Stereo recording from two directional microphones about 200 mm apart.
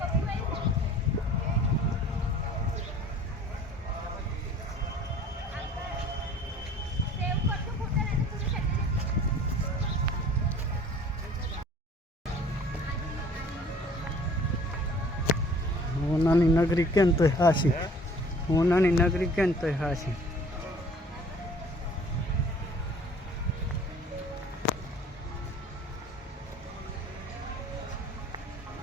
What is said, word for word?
હોનાની નગરી કેમ તો હાસી હોનાની નગરી કેમ તો હાસી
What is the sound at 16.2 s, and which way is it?
Speech, 15° left (ahead or behind).